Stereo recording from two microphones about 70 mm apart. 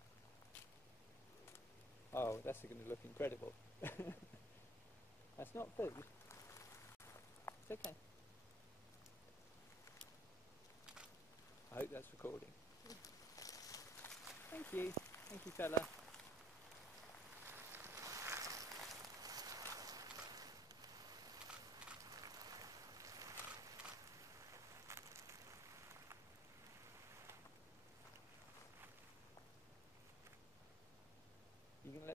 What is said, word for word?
Oh, that's going to look incredible. That's not food. It's okay. I hope that's recording. Thank you. Thank you, fella. You can let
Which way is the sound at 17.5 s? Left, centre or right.
Right.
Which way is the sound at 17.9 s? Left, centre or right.
Right.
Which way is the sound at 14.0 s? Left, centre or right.
Left.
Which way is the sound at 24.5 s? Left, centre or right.
Right.